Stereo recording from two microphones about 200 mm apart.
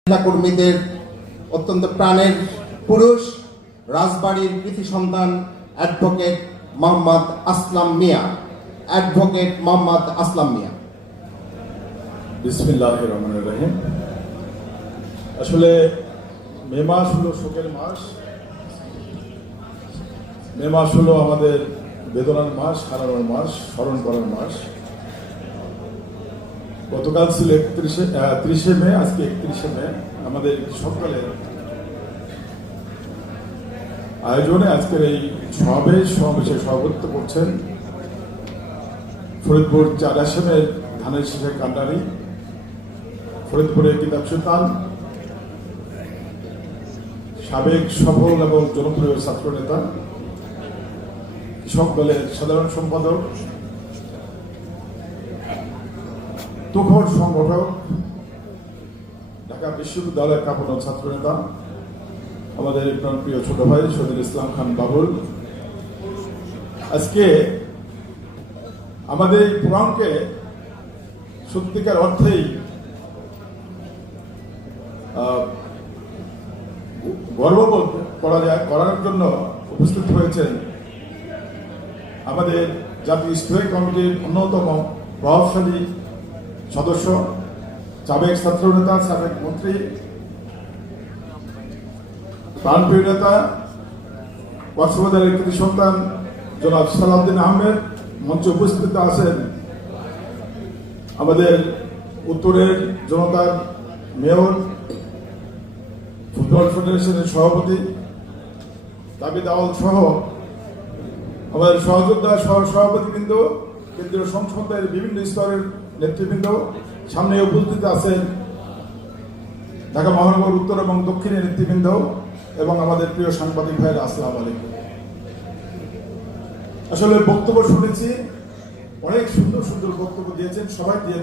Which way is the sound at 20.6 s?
25° left (ahead or behind).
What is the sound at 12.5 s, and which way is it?
A man's voice, 25° left (ahead or behind).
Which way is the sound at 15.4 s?
25° left (ahead or behind).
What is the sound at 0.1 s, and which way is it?
A man's voice, 25° left (ahead or behind).